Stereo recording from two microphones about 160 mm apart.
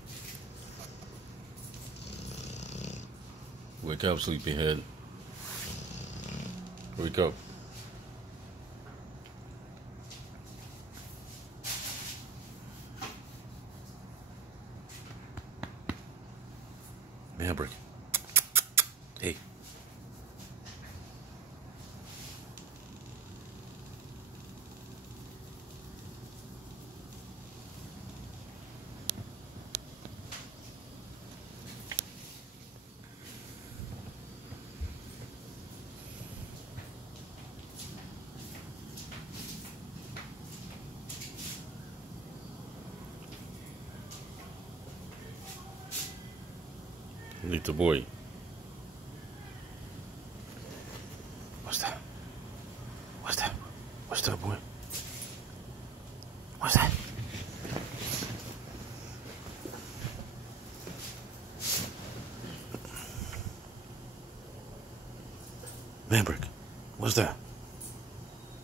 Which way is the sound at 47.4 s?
10° right (ahead or behind).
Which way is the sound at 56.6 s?
15° right (ahead or behind).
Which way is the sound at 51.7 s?
10° right (ahead or behind).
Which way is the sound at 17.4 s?
15° right (ahead or behind).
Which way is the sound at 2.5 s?
45° left (ahead or behind).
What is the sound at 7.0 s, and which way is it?
Speech, 25° right (ahead or behind).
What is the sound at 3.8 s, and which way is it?
Speech, 30° right (ahead or behind).